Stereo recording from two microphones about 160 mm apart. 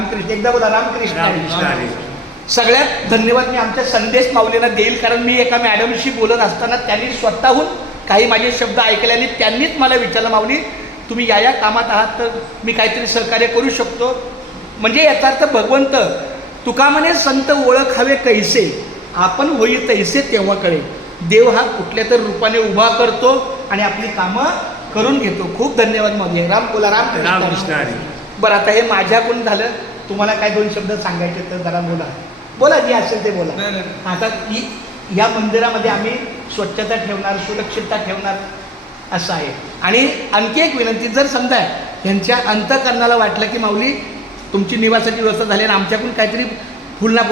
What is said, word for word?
रामकृष्ण, एकदा बोला रामकृष्ण हरी. सगळ्यात धन्यवाद मी आमच्या संदेश माऊलींना देईल, कारण मी एका मॅडमशी बोलत असताना त्यांनी स्वतःहून काही माझे शब्द ऐकले आणि त्यांनीच मला विचारलं, माऊली तुम्ही या या कामात आहात तर मी काहीतरी सहकार्य करू शकतो. म्हणजे याचा अर्थ भगवंत तुका म्हणे संत ओळखावे कैसे, आपण होई तैसे तेव्हा कळेल. देव हा कुठल्या तर रूपाने उभा करतो आणि आपली कामं करून घेतो. खूप धन्यवाद माऊली. राम बोला रामकृष्ण हरी. बरं आता हे माझ्याकडून झालं, तुम्हाला काय दोन शब्द सांगायचे तर जरा बोला बोला जे असेल ते बोला. आता की या मंदिरामध्ये आम्ही स्वच्छता ठेवणार, सुरक्षितता ठेवणार असं आहे. आणि आणखी एक विनंती, जर समजा ह्यांच्या अंतःकरणाला वाटलं की माऊली तुमची निवासाची व्यवस्था झाली आणि आमच्याकडून काहीतरी फुलना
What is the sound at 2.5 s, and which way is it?
A woman's voice, 20° right (ahead or behind).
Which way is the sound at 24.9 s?
15° right (ahead or behind).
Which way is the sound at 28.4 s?
15° right (ahead or behind).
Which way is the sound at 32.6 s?
25° right (ahead or behind).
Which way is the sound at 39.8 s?
20° right (ahead or behind).